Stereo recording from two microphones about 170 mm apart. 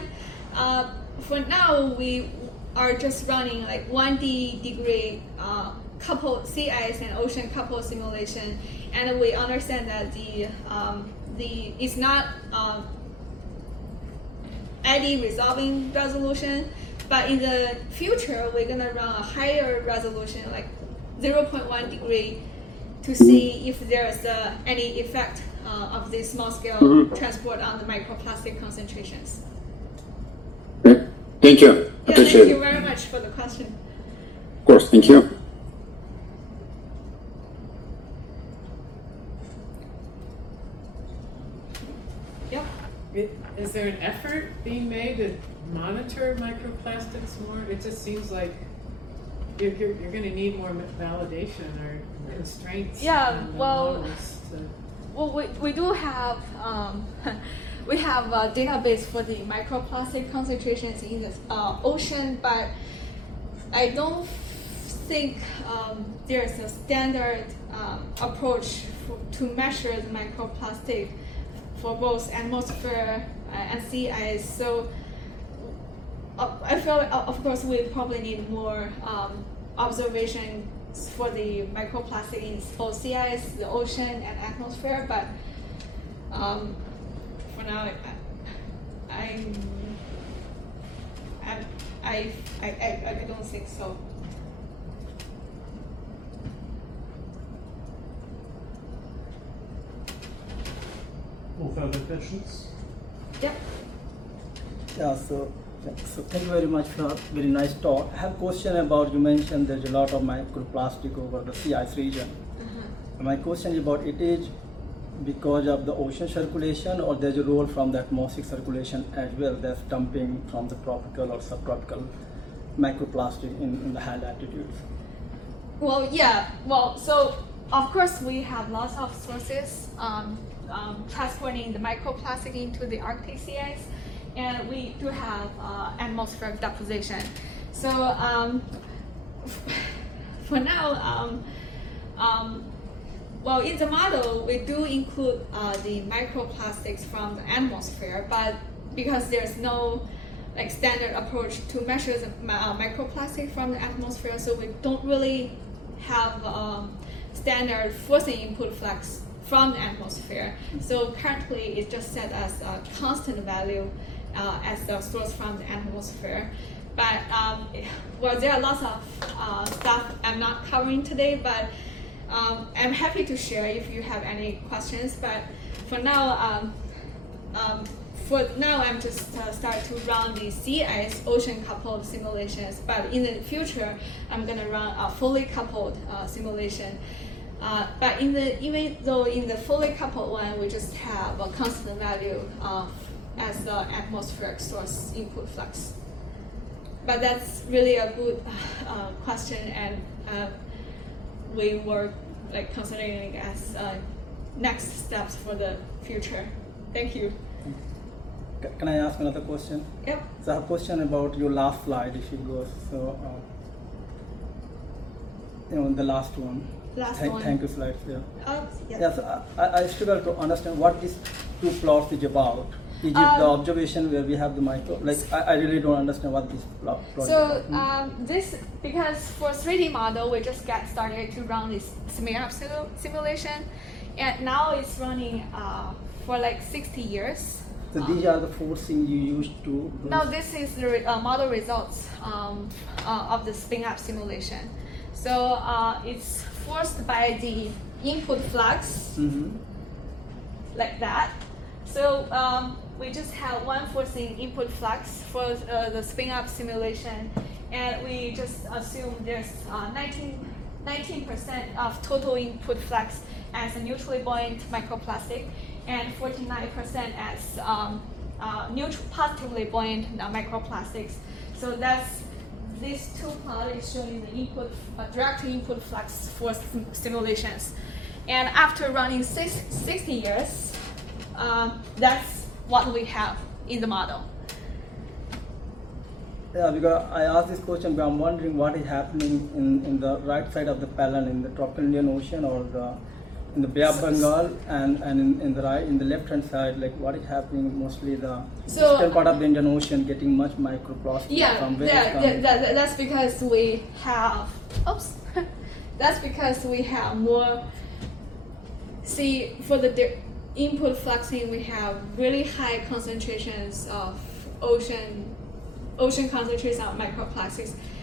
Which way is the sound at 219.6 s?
5° right (ahead or behind).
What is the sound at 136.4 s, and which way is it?
A woman's voice, centre (ahead or behind).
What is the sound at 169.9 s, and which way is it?
A woman's voice, 40° left (ahead or behind).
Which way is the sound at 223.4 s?
5° right (ahead or behind).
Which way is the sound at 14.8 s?
45° left (ahead or behind).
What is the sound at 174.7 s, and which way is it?
A woman's voice, 40° left (ahead or behind).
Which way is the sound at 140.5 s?
40° left (ahead or behind).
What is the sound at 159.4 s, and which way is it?
A woman's voice, 40° left (ahead or behind).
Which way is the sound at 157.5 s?
40° left (ahead or behind).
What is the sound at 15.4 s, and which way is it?
A woman's voice, 40° left (ahead or behind).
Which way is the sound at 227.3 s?
25° left (ahead or behind).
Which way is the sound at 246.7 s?
5° left (ahead or behind).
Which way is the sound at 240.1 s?
10° right (ahead or behind).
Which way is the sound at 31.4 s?
45° left (ahead or behind).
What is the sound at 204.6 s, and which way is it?
A woman's voice, 40° left (ahead or behind).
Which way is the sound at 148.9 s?
40° left (ahead or behind).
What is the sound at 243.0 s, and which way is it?
A woman's voice, centre (ahead or behind).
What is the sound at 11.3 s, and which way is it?
A woman's voice, 40° left (ahead or behind).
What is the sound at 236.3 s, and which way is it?
A woman's voice, 10° right (ahead or behind).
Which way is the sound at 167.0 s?
40° left (ahead or behind).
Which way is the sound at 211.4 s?
5° right (ahead or behind).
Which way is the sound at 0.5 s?
45° left (ahead or behind).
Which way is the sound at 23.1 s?
45° left (ahead or behind).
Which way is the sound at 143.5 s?
40° left (ahead or behind).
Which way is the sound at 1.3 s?
40° left (ahead or behind).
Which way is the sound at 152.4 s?
40° left (ahead or behind).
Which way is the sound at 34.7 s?
45° left (ahead or behind).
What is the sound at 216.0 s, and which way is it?
Speech, 5° right (ahead or behind).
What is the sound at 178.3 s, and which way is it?
A woman's voice, 40° left (ahead or behind).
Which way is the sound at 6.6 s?
40° left (ahead or behind).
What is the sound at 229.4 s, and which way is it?
A woman's voice, centre (ahead or behind).